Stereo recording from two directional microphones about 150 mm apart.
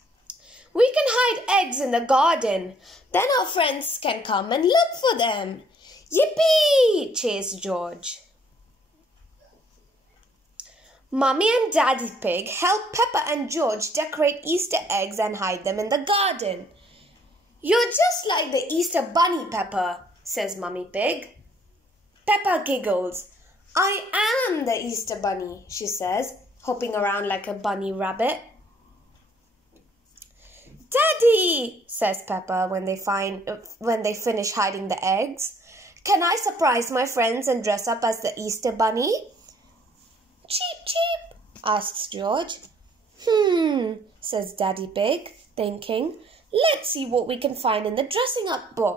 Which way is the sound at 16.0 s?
35° right (ahead or behind).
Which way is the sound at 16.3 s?
40° right (ahead or behind).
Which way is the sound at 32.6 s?
20° right (ahead or behind).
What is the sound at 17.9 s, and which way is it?
A woman's voice, 25° left (ahead or behind).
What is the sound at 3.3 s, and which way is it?
A woman's voice, 35° left (ahead or behind).